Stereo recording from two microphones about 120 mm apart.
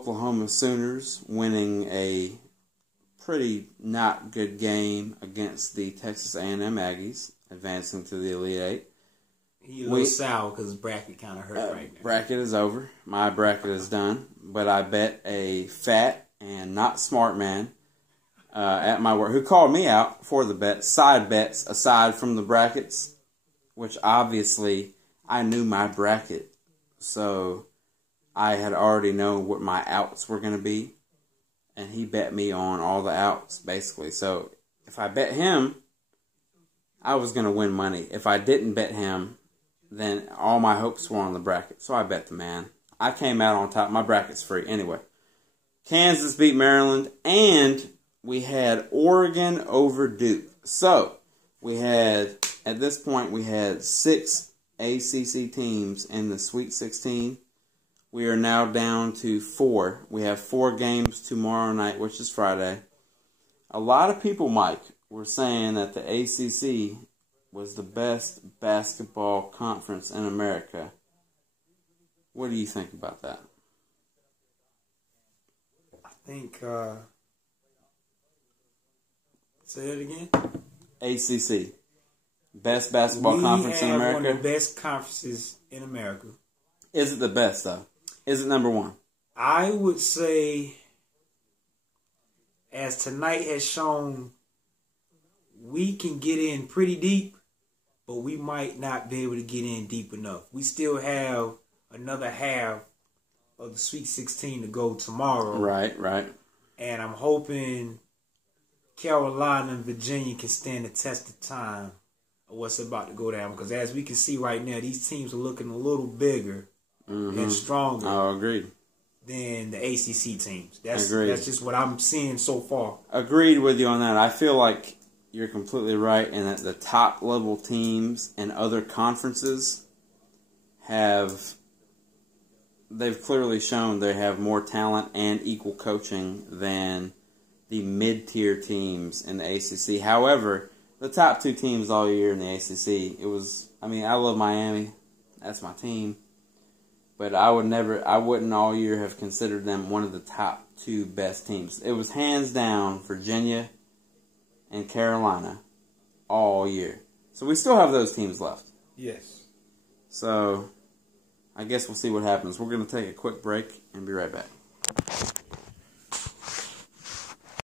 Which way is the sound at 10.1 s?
5° left (ahead or behind).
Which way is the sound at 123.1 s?
25° right (ahead or behind).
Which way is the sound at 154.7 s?
20° right (ahead or behind).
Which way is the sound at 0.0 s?
25° right (ahead or behind).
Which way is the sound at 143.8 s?
20° right (ahead or behind).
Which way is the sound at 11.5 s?
25° right (ahead or behind).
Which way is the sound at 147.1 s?
15° right (ahead or behind).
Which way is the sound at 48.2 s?
30° right (ahead or behind).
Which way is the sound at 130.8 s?
25° right (ahead or behind).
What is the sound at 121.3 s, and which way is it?
Speech, 10° left (ahead or behind).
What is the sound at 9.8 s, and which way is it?
Speech, 20° right (ahead or behind).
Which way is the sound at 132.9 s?
20° right (ahead or behind).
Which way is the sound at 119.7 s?
5° left (ahead or behind).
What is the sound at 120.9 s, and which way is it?
Speech, 20° right (ahead or behind).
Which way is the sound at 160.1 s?
25° right (ahead or behind).